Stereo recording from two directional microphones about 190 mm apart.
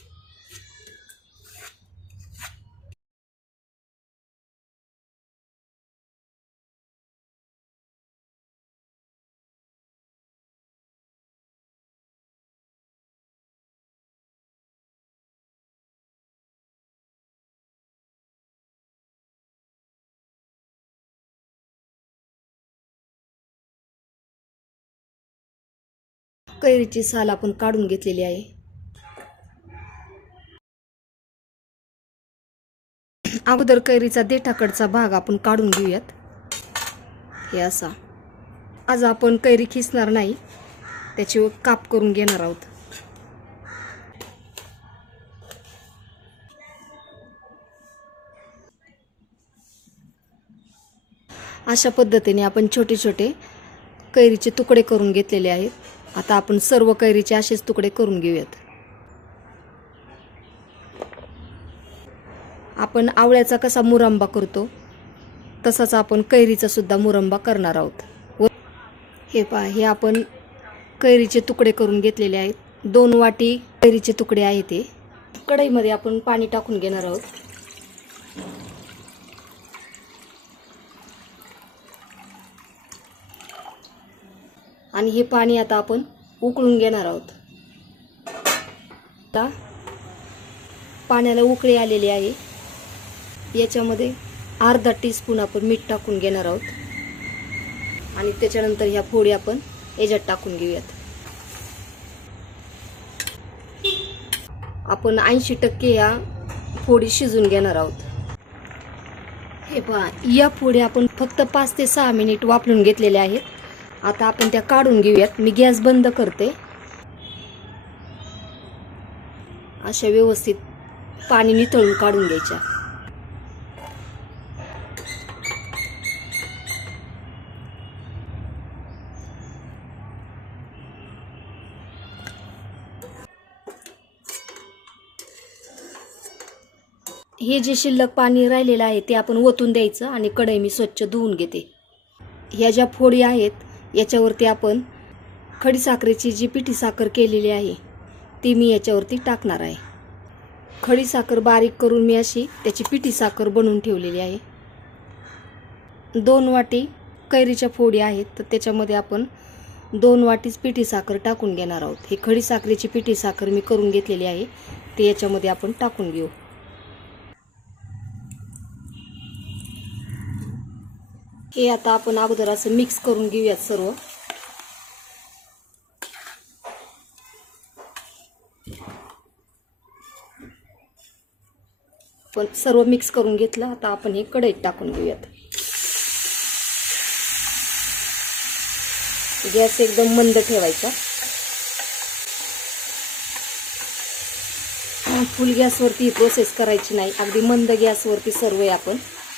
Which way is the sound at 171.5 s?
35° left (ahead or behind).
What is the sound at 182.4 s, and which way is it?
A woman's voice, 30° left (ahead or behind).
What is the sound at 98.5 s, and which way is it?
Speech, 45° left (ahead or behind).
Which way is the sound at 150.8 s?
40° left (ahead or behind).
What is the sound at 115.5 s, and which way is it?
Speech, 40° left (ahead or behind).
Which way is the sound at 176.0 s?
Centre (ahead or behind).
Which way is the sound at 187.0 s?
10° right (ahead or behind).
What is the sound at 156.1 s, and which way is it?
A woman's voice, 35° left (ahead or behind).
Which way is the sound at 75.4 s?
35° left (ahead or behind).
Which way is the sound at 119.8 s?
35° left (ahead or behind).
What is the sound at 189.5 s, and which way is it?
Speech, 30° left (ahead or behind).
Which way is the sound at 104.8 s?
45° left (ahead or behind).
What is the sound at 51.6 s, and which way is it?
Speech, 45° left (ahead or behind).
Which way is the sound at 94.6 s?
35° left (ahead or behind).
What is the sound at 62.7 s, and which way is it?
A woman's voice, 55° left (ahead or behind).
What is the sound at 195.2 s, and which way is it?
A woman's voice, 35° left (ahead or behind).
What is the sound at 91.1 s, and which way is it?
Speech, 40° left (ahead or behind).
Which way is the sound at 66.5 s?
50° left (ahead or behind).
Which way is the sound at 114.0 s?
55° left (ahead or behind).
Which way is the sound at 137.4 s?
35° left (ahead or behind).